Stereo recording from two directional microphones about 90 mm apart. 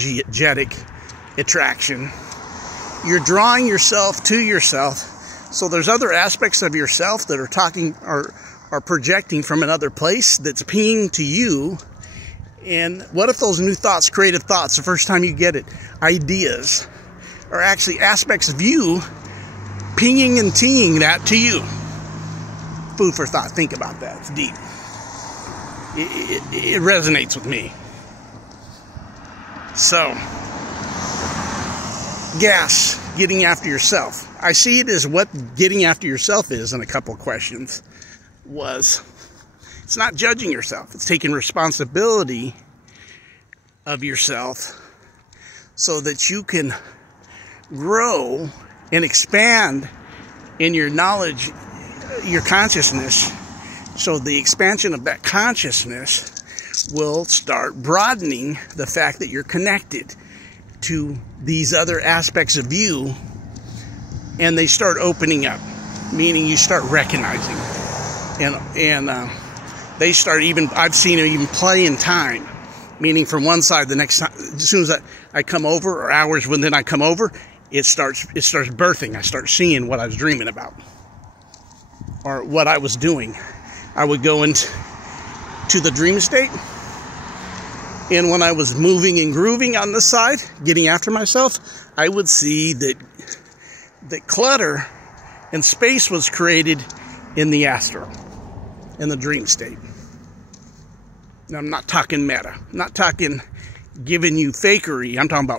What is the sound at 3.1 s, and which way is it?
Speech, 45° right (ahead or behind).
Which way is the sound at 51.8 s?
40° left (ahead or behind).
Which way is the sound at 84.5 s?
35° right (ahead or behind).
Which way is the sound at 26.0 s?
40° right (ahead or behind).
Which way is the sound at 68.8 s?
40° right (ahead or behind).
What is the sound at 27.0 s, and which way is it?
Speech, 20° right (ahead or behind).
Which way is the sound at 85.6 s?
40° right (ahead or behind).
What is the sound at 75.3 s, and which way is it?
Speech, 30° right (ahead or behind).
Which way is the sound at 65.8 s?
55° right (ahead or behind).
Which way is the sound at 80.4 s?
35° right (ahead or behind).